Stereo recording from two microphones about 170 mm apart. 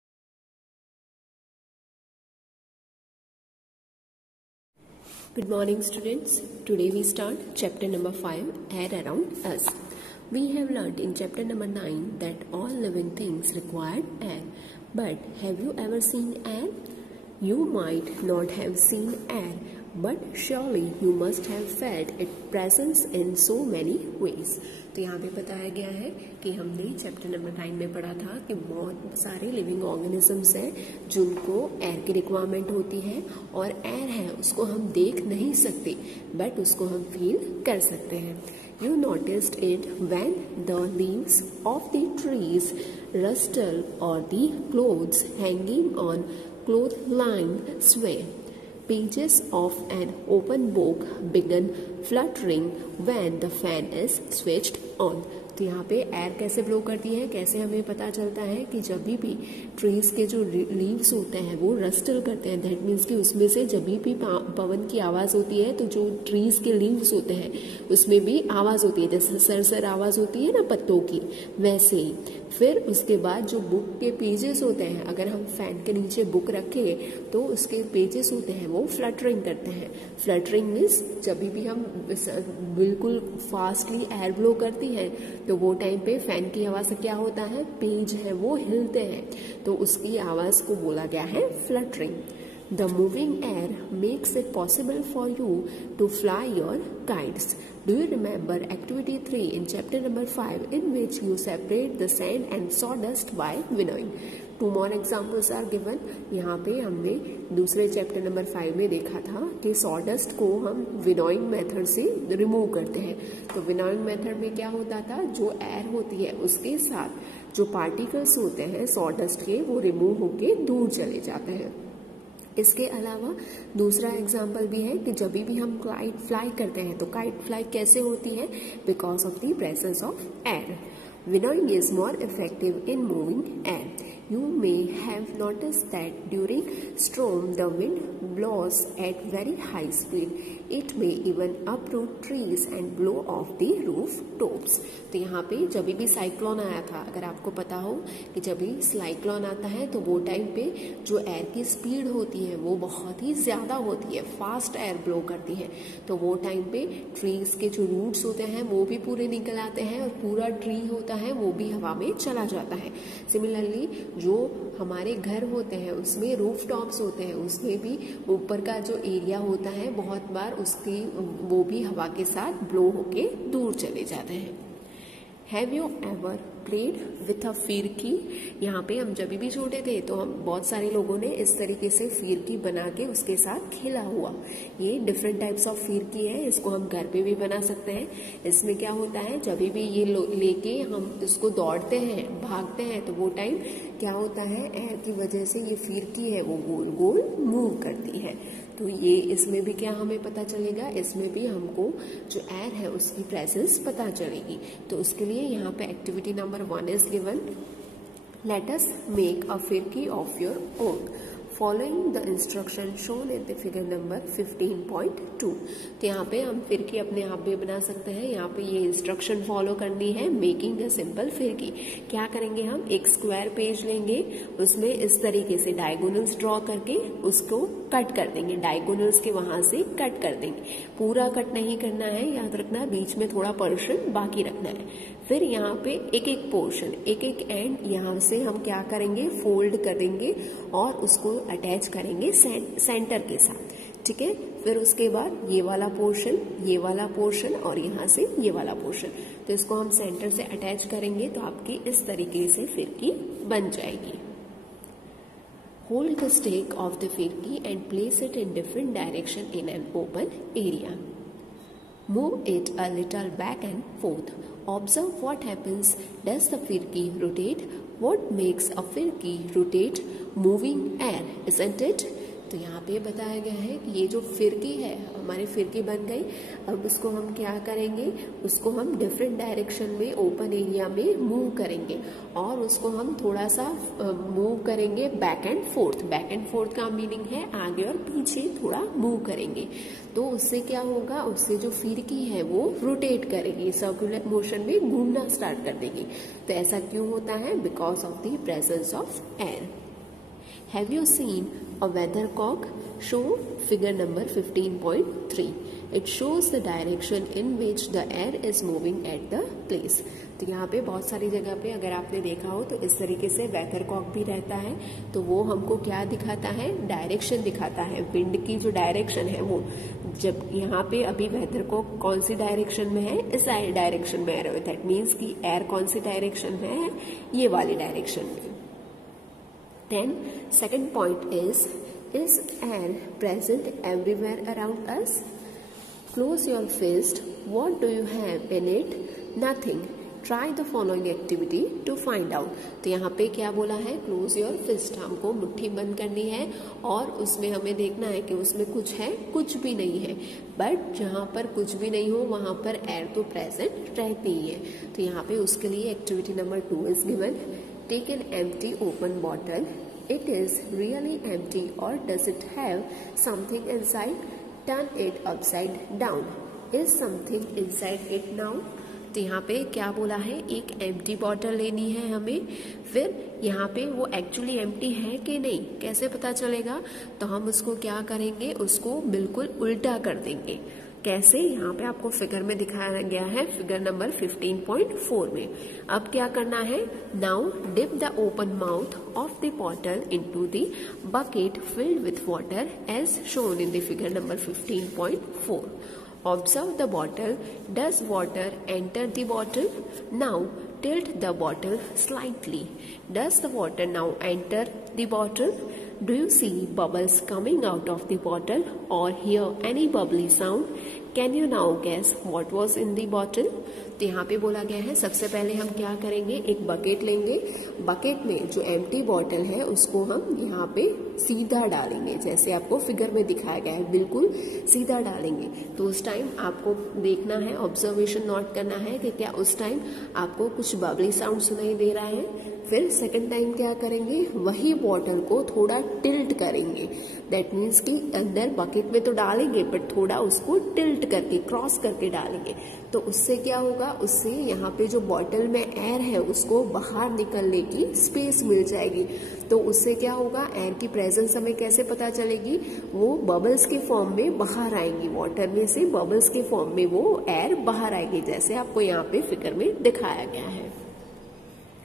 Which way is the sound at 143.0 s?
15° right (ahead or behind).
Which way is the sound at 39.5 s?
15° right (ahead or behind).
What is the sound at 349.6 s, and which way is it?
A woman's voice, centre (ahead or behind).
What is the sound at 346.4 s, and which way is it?
A woman's voice, centre (ahead or behind).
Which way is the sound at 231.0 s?
10° left (ahead or behind).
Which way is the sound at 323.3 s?
10° left (ahead or behind).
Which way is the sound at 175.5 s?
Centre (ahead or behind).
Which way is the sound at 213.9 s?
15° right (ahead or behind).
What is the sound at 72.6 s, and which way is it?
A woman's voice, 25° right (ahead or behind).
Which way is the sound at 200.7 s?
10° right (ahead or behind).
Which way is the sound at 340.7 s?
25° right (ahead or behind).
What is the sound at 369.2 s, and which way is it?
A woman's voice, centre (ahead or behind).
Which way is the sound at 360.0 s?
70° right (ahead or behind).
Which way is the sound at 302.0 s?
30° right (ahead or behind).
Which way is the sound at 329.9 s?
10° left (ahead or behind).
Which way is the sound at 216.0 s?
Centre (ahead or behind).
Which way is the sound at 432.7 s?
15° left (ahead or behind).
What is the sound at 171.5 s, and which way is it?
A woman's voice, 5° right (ahead or behind).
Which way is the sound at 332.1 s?
10° right (ahead or behind).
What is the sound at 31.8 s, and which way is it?
A woman's voice, 15° right (ahead or behind).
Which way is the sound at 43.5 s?
25° right (ahead or behind).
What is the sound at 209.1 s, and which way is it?
A woman's voice, 10° right (ahead or behind).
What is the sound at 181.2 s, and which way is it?
A woman's voice, 15° left (ahead or behind).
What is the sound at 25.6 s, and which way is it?
A woman's voice, 15° right (ahead or behind).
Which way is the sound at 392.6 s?
5° left (ahead or behind).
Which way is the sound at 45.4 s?
20° right (ahead or behind).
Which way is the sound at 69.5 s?
30° right (ahead or behind).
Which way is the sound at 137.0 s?
15° right (ahead or behind).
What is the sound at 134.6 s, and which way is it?
A woman's voice, 15° right (ahead or behind).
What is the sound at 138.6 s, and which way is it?
A woman's voice, 10° right (ahead or behind).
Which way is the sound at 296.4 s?
10° right (ahead or behind).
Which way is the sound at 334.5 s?
15° right (ahead or behind).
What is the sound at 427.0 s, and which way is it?
A woman's voice, 10° left (ahead or behind).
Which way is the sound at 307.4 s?
25° right (ahead or behind).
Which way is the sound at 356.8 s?
10° right (ahead or behind).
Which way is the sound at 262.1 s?
Centre (ahead or behind).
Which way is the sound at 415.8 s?
5° left (ahead or behind).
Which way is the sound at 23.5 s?
20° right (ahead or behind).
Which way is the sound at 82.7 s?
20° right (ahead or behind).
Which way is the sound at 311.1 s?
5° left (ahead or behind).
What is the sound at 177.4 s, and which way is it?
A woman's voice, 5° right (ahead or behind).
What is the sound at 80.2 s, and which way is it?
A woman's voice, 20° right (ahead or behind).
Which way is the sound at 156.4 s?
5° right (ahead or behind).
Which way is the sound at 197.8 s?
15° left (ahead or behind).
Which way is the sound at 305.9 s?
30° right (ahead or behind).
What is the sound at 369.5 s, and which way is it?
A woman's voice, centre (ahead or behind).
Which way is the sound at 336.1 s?
15° right (ahead or behind).